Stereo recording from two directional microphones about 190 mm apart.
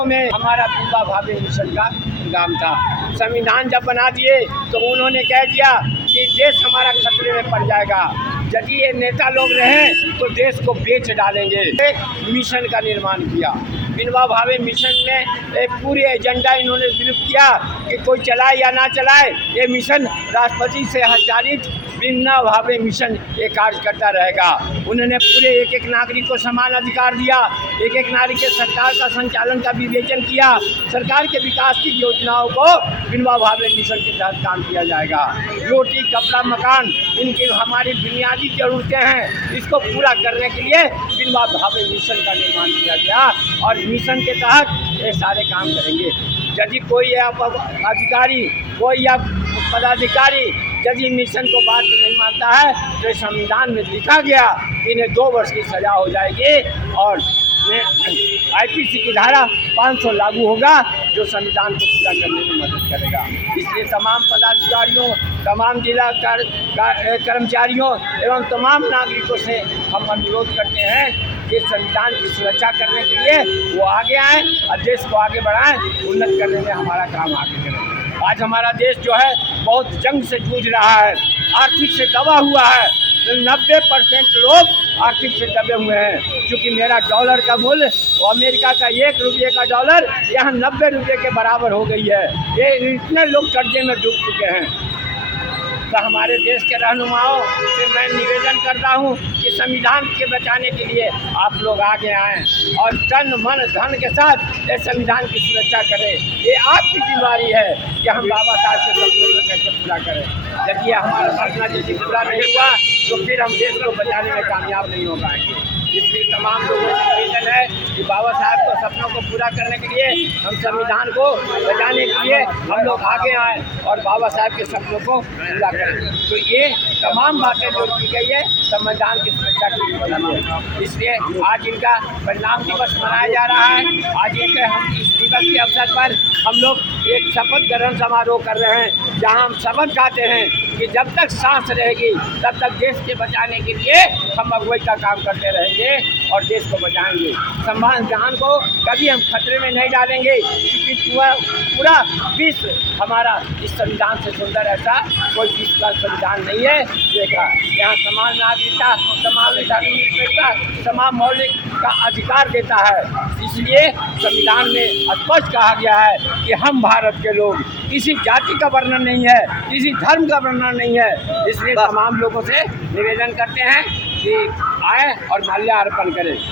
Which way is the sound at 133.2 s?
15° right (ahead or behind).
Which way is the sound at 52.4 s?
15° right (ahead or behind).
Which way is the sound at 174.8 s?
20° right (ahead or behind).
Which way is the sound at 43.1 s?
15° right (ahead or behind).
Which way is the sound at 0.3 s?
15° right (ahead or behind).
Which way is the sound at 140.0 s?
15° right (ahead or behind).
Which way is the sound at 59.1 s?
15° right (ahead or behind).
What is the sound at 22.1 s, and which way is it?
A man's voice, 15° right (ahead or behind).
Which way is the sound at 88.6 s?
15° right (ahead or behind).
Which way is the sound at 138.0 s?
15° right (ahead or behind).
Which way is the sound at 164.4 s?
15° right (ahead or behind).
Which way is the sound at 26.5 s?
20° right (ahead or behind).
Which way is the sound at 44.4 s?
15° right (ahead or behind).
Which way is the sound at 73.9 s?
15° right (ahead or behind).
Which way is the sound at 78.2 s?
15° right (ahead or behind).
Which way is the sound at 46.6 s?
15° right (ahead or behind).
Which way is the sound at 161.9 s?
15° right (ahead or behind).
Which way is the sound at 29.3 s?
20° right (ahead or behind).